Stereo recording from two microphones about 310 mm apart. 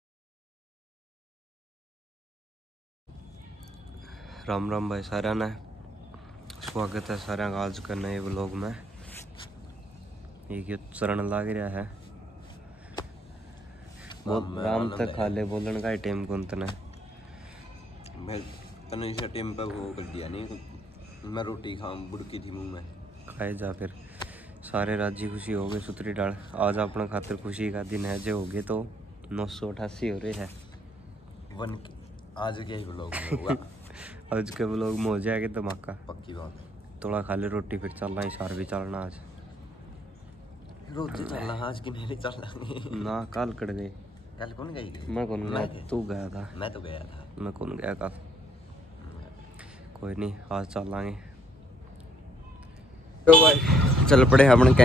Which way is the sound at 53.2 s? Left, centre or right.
Centre.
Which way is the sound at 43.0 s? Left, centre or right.
Centre.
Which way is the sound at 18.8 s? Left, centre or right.
Centre.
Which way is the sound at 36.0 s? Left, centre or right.
Centre.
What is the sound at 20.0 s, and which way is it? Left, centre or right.
A man's voice, centre.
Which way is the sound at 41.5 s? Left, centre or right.
Centre.